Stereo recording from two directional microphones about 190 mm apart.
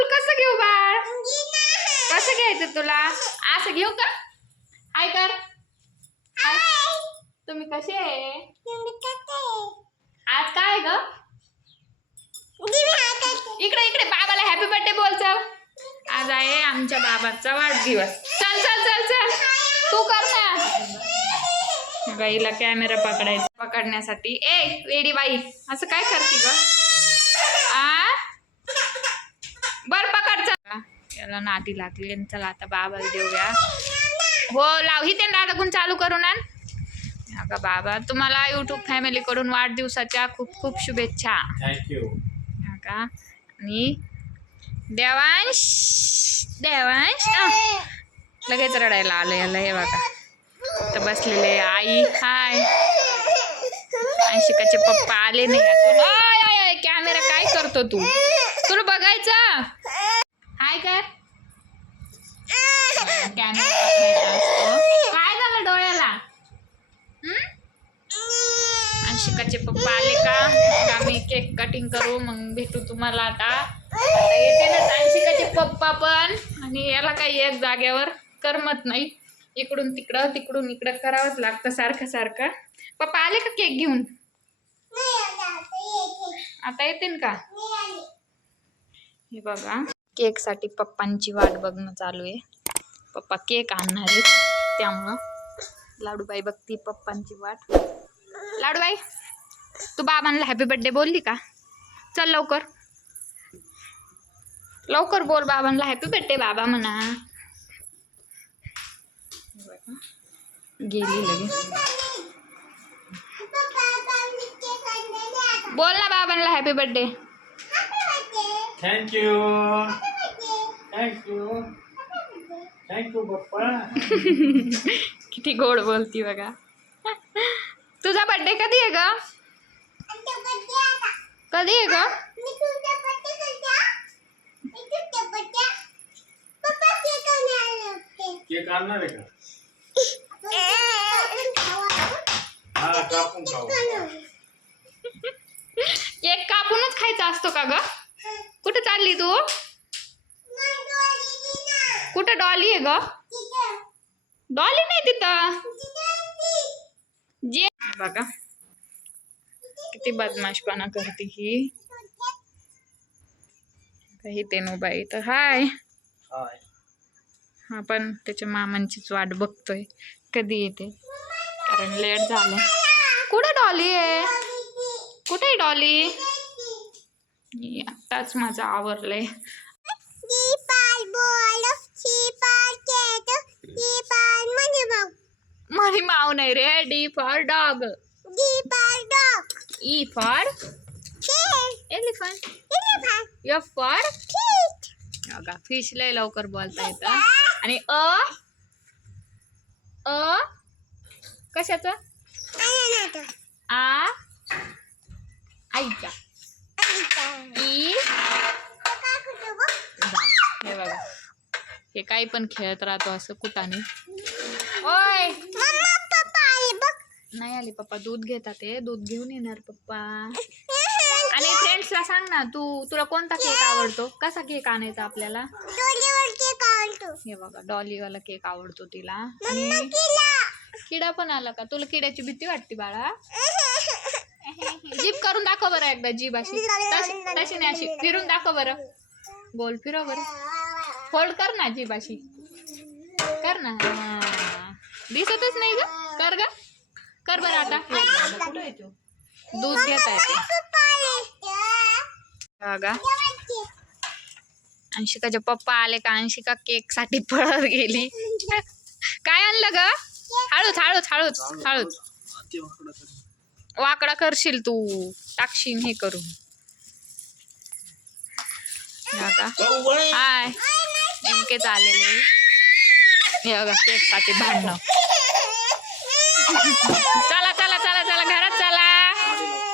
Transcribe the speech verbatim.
कसं घेऊ बाळ? कसं घ्यायचं तुला? असं घेऊ का? हाय कर. तुम्ही कसे आहे? आज काय ग? इकडे इकडे बाबाला हॅपी बर्थडे बोल. चल आज आहे आमच्या बाबाचा वाढदिवस. चल चल चल चल तू कर ना. बाईला कॅमेरा पकडायचा पकडण्यासाठी. ए वेडी बाई असं काय करते ग? आ बर पकड. चला याला नादी लागली. चला आता बाबाला देऊया. हो लाव ही ते दादाकडून चालू करून आण. अगं बाबा तुम्हाला यूट्यूब फॅमिलीकडून वाढदिवसाच्या खूप खूप शुभेच्छा. थँक्यू. का आणि देवांश देवांश लगेच रडायला आलं याला. हे बघा तर बसलेले आई. हाय अंशिकाचे पप्पा आले नाही. कॅमेरा काय करतो तू? तुला बघायचं? हाय कर. कॅमेरा पकडायचा असतो. काय झालं डोळ्याला? अंशिकाचे पप्पा आले का आम्ही केक कटिंग करू. मग भेटू तुम्हाला. आता आता येते ना अंशिकाचे पप्पा पण. आणि याला काही एक जाग्यावर करमत नाही. इकडून तिकडं तिकडून इकडं करावंच लागतं सारखं सारखं. पप्पा आले का केक घेऊन? आता येते का? हे बघा केक साठी पप्पांची वाट बघणं चालू आहे. पप्पा केक आणणार आहेत त्यामुळं लाडूबाई बघती पप्पांची वाट. लाडूबाई तू बाबांना हॅपी बर्थडे बोलली का? चल लवकर लवकर बोल बाबांना हॅपी बर्थडे बाबा म्हणा. गेली लगे. बोल ना बाबांना happy birthday. Thank you thank you thank you पप्पा. किती गोड बोलती बघा. तुझा बर्थडे कधी आहे ग? कधी आहे ग? केक आणणार आहे का? हा कापून खाऊ. केक कापूनच खायचा असतो का ग? कुठे चालली तू? कुठं डॉली आहे ग? डॉली नाही तिथं. जे बघा किती बदमाशपणा करते ही. काही ते नो बाई तर हाय हाय. हा पण त्याच्या मामांचीच वाट बघतोय कधी येते कारण लेट झालं. कुठे डॉली आहे? कुठे डॉली? आत्ताच माझं आवरलंय. माझी माव नाही रे. D for dog. D for dog. E for elephant. Elephant. F for fish. बघा फिश लय लवकर बोलता येतं. आणि अ अ कशाचं? आ आईचा. ई हे बघा हे काही पण खेळत राहतो असं कुठाने. ओय नाही आली पप्पा. दूध घेतात ते. दूध घेऊन येणार पप्पा. आणि फ्रेंड्सला सांग ना तू तुला कोणता केक आवडतो? कसा केक आणायचा आपल्याला? हे बघा डॉलीवाला केक आवडतो तिला. आणि किडा पण आला का? तुला किड्याची भीती वाटते बाळा? जीभ करून दाखव बरं एकदा. जीभ अशी तशी नाही अशी फिरून दाखव बरं. गोल फिरव बरं. फोल्ड कर ना जीभ अशी कर ना. दिसतच नाही ग. कर ग कर बरं. आता दूध घेता येते बघा. अंशिकाचे पप्पा आले का अंशिका केक साठी पळत गेली. काय आणलं ग? हळूच हळूच हळूच हळूच. वाकडा करशील तू. टाकशील हे करून. हाय नेमकेच आलेले. हे बघा केक साठी भांडणं. चला चला चला चला घरात चला.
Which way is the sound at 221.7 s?
10° left (ahead or behind).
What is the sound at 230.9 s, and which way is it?
A woman's voice, 25° left (ahead or behind).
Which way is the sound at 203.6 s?
5° left (ahead or behind).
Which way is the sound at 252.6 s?
Centre (ahead or behind).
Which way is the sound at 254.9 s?
5° right (ahead or behind).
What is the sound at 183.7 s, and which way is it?
Child singing, 10° right (ahead or behind).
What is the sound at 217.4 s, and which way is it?
Speech, 30° left (ahead or behind).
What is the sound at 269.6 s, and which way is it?
Speech, 50° right (ahead or behind).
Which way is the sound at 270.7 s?
45° right (ahead or behind).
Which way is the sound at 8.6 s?
5° right (ahead or behind).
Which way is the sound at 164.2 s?
10° right (ahead or behind).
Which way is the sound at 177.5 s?
Centre (ahead or behind).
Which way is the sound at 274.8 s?
40° right (ahead or behind).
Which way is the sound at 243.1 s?
20° left (ahead or behind).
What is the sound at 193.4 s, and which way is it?
Speech, centre (ahead or behind).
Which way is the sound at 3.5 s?
Centre (ahead or behind).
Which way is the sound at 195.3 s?
10° left (ahead or behind).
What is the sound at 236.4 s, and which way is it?
Child singing, 5° right (ahead or behind).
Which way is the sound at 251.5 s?
25° right (ahead or behind).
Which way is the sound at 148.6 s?
Centre (ahead or behind).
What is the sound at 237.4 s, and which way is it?
A woman's voice, 20° left (ahead or behind).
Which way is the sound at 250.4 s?
15° right (ahead or behind).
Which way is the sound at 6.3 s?
Centre (ahead or behind).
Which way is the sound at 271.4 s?
Centre (ahead or behind).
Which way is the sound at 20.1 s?
15° right (ahead or behind).